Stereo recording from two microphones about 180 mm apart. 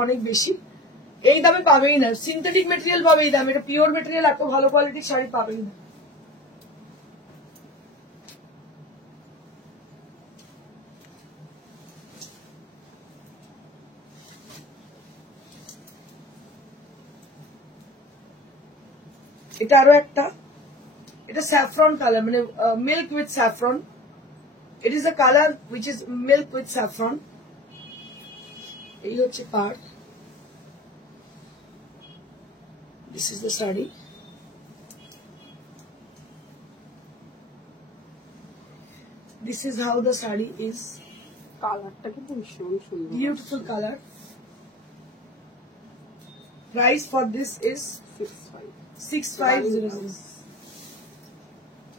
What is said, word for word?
অনেক বেশি, এই দামে পাবেই না। সিনথেটিক মেটেরিয়াল পাবে এই দামে, এটা পিওর মেটেরিয়াল, এত ভালো কোয়ালিটির শাড়ি পাবেই না। এটা আরো একটা, এটা স্যাফরন কালার, মানে milk with saffron. It is a colour which is milk with saffron. এই হচ্ছে পার, this is the sari. This is how the sari is. কালারটা কিন্তু ভীষণ সুন্দর, beautiful colour. Price for this is six five six five zero.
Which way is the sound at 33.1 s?
20° left (ahead or behind).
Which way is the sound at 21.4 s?
15° left (ahead or behind).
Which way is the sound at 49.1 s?
20° left (ahead or behind).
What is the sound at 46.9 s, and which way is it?
A woman's voice, 15° left (ahead or behind).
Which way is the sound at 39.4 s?
15° left (ahead or behind).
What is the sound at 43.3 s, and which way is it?
Speech, 20° left (ahead or behind).